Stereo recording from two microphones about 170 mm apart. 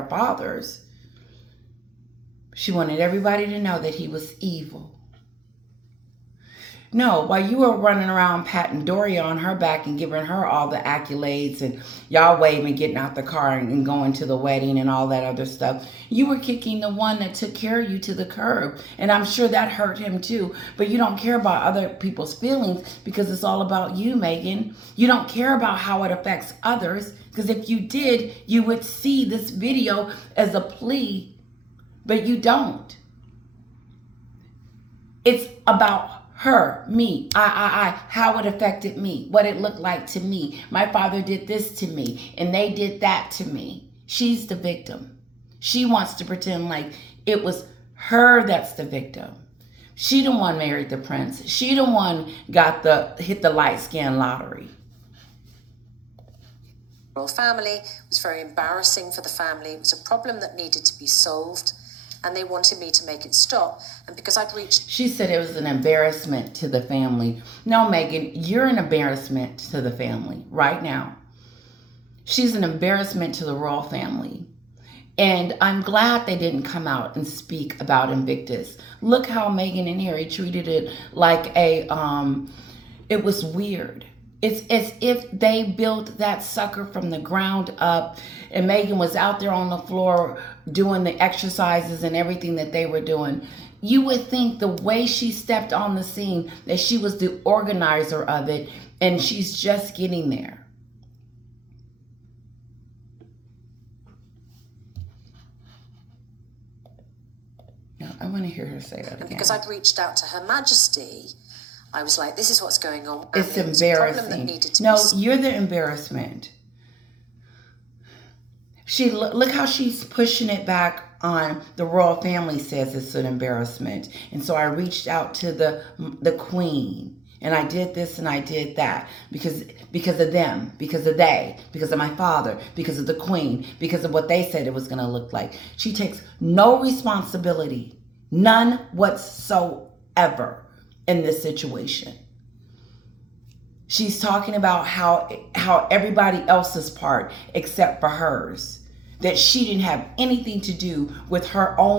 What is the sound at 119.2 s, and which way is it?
Speech, 15° left (ahead or behind).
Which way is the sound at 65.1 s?
20° left (ahead or behind).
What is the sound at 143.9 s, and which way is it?
Speech, 20° left (ahead or behind).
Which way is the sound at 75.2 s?
20° left (ahead or behind).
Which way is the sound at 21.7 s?
25° left (ahead or behind).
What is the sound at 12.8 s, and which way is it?
Speech, 20° left (ahead or behind).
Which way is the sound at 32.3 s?
20° left (ahead or behind).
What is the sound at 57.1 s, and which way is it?
A woman's voice, 40° right (ahead or behind).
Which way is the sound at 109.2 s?
40° right (ahead or behind).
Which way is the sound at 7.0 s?
20° left (ahead or behind).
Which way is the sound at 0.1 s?
15° left (ahead or behind).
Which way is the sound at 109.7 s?
40° right (ahead or behind).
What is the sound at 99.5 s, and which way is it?
Speech, 20° left (ahead or behind).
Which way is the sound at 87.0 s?
15° left (ahead or behind).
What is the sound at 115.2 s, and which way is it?
Speech, 15° left (ahead or behind).